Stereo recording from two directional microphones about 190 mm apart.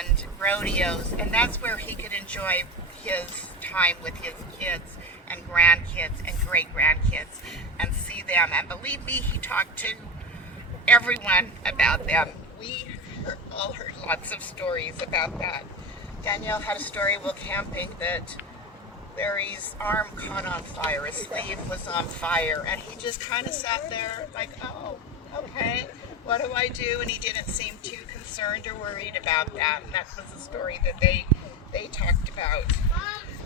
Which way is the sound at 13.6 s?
30° left (ahead or behind).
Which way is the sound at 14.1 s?
10° left (ahead or behind).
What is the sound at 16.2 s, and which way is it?
Speech, 10° left (ahead or behind).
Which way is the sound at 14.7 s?
25° left (ahead or behind).